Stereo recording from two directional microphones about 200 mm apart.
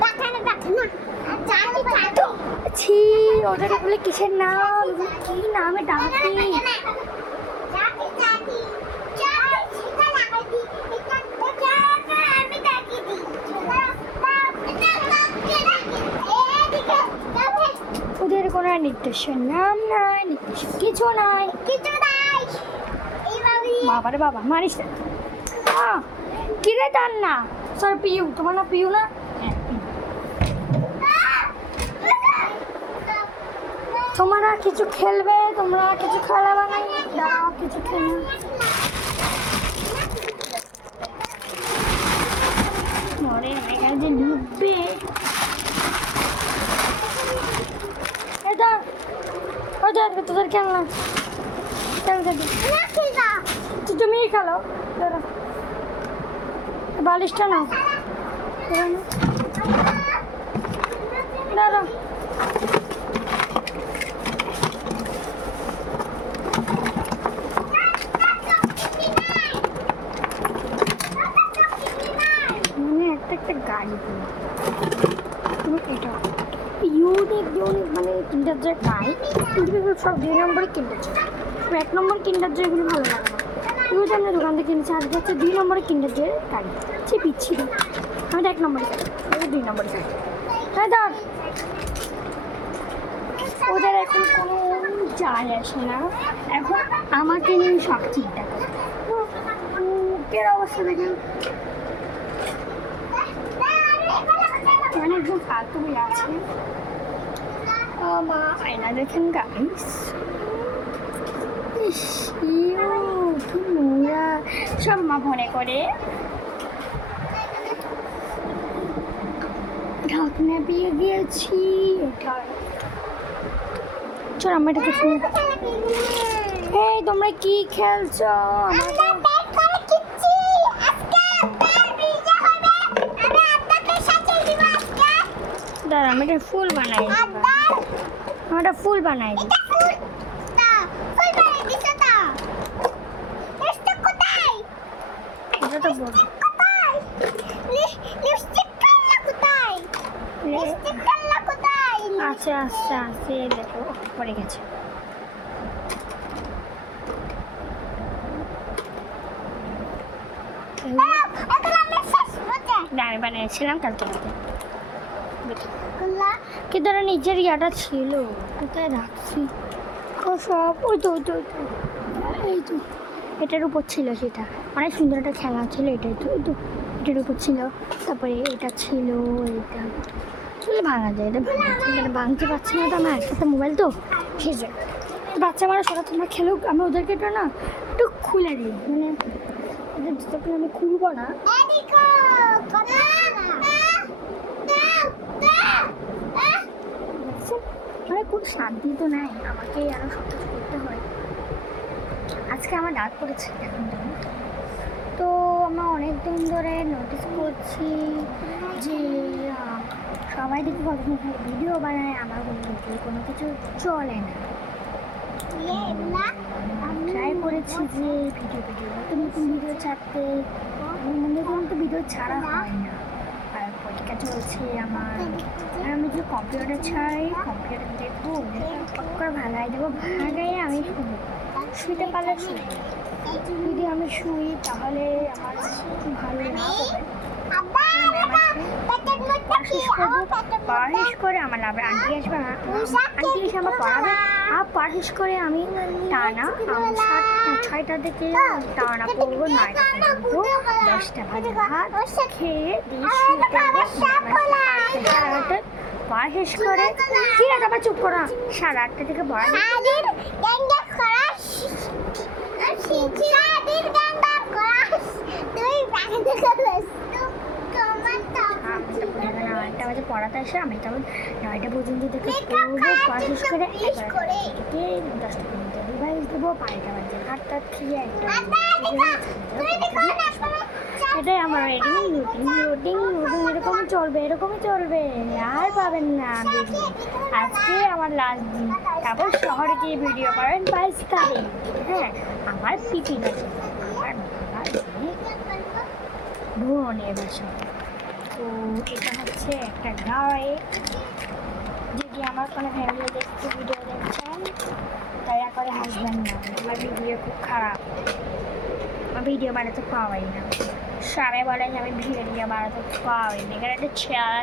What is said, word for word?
ছি, ওটাকে বলে কিসের নাম, কি নামে ডাকি? ওদের কোনো নির্দিষ্ট নাম নাই, নির্দিষ্ট কিছু নাই, কিছু নাই। বাবারে বাবা, মারিস কিরে? টান না স্যার। পিউ, তোমার না পিউ না? তোমরা কিছু খেলবে? তোমরা কিছু খেলা বানাই দাও, কিছু খেলবে। মরে এখানে যে ডুববে এটা ওটা তোদের খেলনা খেলতে তুই তুমি খেলো। বালিশটা নাও, দাঁড়া। মানে একটা একটা গাড়ি তুমি এটা ইউনিক ইউনিক মানে কিন্ডার জয় পাই, কিন্তু এগুলো সব দুই নম্বরে কিন্ডার জয়। এক নম্বর কিন্ডার জয় এগুলো ভালো লাগে না, এগুলো যে আমরা দোকান থেকে কিনেছি। আজকে হচ্ছে দুই নম্বরে কিন্ডার জয়ের গাড়ি, সে পিচ্ছিল। আমি এক নম্বরে গাড়ি, দুই নম্বরে গাড়ি। হ্যাঁ ধর, ওদের এখন কোনো যায় আসে না। এখন আমাকে নিয়ে সব চিন্তা করে। মুখের অবস্থা দেখেন, মানে একদম ফালতু হয়ে আছে। মা আয়না দেখেন গাইস, কি নোংরা সব মা মনে করে। ঢাকনা পেয়ে গিয়েছি। চল আমরা এটা কিছু। এই তোমরা কি খেলছো? দাঁড়া, আমি একটা ফুল বানাই, আমরা ফুল বানাই দিই। আচ্ছা আচ্ছা আচ্ছা, দেখো পড়ে গেছে। আমি বানিয়েছিলাম কালকে রাতে, কি ধরে নিচের ইয়াটা ছিল, কোথায় রাখছি ও সব, ওই তো ওই তো ওই তো এই তো এটার উপর ছিল, সেটা অনেক সুন্দর একটা খেলা ছিল, এটাই তো ওই তো এটার উপর ছিল। তারপরে এটা ছিল, এটা তুলে ভাঙা যায়, এটা ভাঙা যায়, এটা ভাঙতে পারছি না তো আমার একসাথে মোবাইল তো সেই জন্য। তো বাচ্চা আমার সারা তোমরা খেলুক, আমি ওদেরকে এটা না একটু খুলে দিই, মানে ওদের যতক্ষণ আমি খুলবো না মানে খুব শান্তি তো নেই, আমাকে আরও সব কিছু করতে হয়। আজকে আমার রাত পড়েছে এখন তো আমরা অনেক দিন ধরে নোটিস করছি যে সবাই দেখি কতক্ষণ ভিডিও বানায়, আমার কোনো ভিডিও কোনো কিছু চলে না। ট্রাই করেছি যে ভিডিও ভিডিও নতুন নতুন ভিডিও ছাড়তে, মনে করুন তো ভিডিও ছাড়া হয় না। আর পরীক্ষা চলছে আমার, আর আমি যে কম্পিউটার ছাড়াই কম্পিউটার দেখবো, পট করে ভাগাই দেবো, ভাগাই আমি শুনবো, শুইতে পারলে শুই, যদি আমি শুই তাহলে আমার ভালো না হবে। পড়াশেষ করে আমার আবার আন্টি আসবে, আন্টি এসে আমার পড়াবে, আর পড়াশেষ করে আমি টানা ছয়টা থেকে টানা পড়বো নয়টা পর্যন্ত, দশটা ভাজা ভাত খেয়ে দিয়ে শুতে পড়া শেষ করে, ঠিক আছে আবার চুপ করো, সাড়ে আটটা থেকে পড়া নয়টা বাজে পড়াতে আসে, আমি তখন নয়টা পর্যন্ত থেকে পড়বো, পড়া শেষ করে থেকে দশটা পর্যন্ত রিভাইজ দেবো, বারোটা বাজে ভাত টাত খেয়ে একটা, এটাই আমার রুটিন রুটিন রুটিন রুটিন এরকমই চলবে, এরকমই চলবে, আর পাবেন না ভিডিও। আজকে আমার লাস্ট দিন, তারপর শহরে গিয়ে ভিডিও করেন বাইশ তারিখ। হ্যাঁ, আমার পিপি আছে, আমার ভুবনের বাসা, তো এটা হচ্ছে একটা গাঁয়ে, যদি আমার কোনো ফ্যামিলি দেখতে ভিডিও দেখছেন দয়া করে হাসবেন না, আমার ভিডিও খুব খারাপ, আমার ভিডিও বানাতে পাওয়াই না, সবাই বলে যে আমি ভিডিও বানাতে পারি না, এখানে একটা ছেলে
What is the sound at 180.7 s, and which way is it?
Speech, 15° right (ahead or behind).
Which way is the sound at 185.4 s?
Centre (ahead or behind).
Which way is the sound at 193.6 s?
30° right (ahead or behind).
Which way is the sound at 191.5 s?
40° right (ahead or behind).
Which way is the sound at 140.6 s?
45° right (ahead or behind).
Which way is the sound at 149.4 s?
20° left (ahead or behind).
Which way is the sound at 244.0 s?
15° right (ahead or behind).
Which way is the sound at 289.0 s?
10° left (ahead or behind).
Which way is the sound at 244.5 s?
15° left (ahead or behind).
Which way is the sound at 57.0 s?
20° left (ahead or behind).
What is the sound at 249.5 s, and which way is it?
A child's voice, 55° right (ahead or behind).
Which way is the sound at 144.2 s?
30° left (ahead or behind).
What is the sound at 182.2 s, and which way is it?
Speech, centre (ahead or behind).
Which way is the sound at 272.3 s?
5° left (ahead or behind).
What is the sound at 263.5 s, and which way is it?
Children playing, centre (ahead or behind).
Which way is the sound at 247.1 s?
5° right (ahead or behind).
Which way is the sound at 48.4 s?
30° left (ahead or behind).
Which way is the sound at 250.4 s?
35° right (ahead or behind).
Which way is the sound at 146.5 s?
25° left (ahead or behind).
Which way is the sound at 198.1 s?
20° left (ahead or behind).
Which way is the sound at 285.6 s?
15° left (ahead or behind).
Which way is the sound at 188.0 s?
Centre (ahead or behind).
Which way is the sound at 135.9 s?
30° right (ahead or behind).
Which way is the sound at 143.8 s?
45° left (ahead or behind).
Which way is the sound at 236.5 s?
60° right (ahead or behind).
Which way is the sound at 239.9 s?
10° right (ahead or behind).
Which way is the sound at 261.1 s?
Centre (ahead or behind).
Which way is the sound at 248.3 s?
5° right (ahead or behind).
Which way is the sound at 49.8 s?
25° left (ahead or behind).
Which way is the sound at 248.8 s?
10° left (ahead or behind).